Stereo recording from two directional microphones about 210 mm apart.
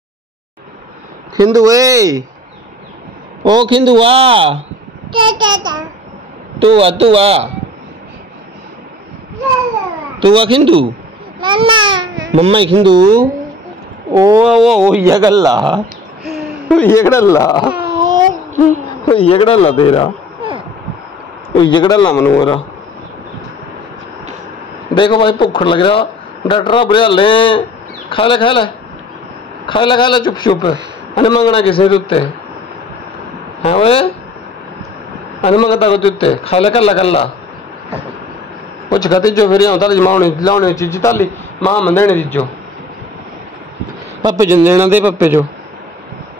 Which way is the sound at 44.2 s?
15° right (ahead or behind).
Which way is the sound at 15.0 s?
20° right (ahead or behind).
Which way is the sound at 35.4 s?
25° left (ahead or behind).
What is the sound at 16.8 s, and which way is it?
Speech, 15° left (ahead or behind).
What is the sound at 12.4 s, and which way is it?
A man's voice, 25° right (ahead or behind).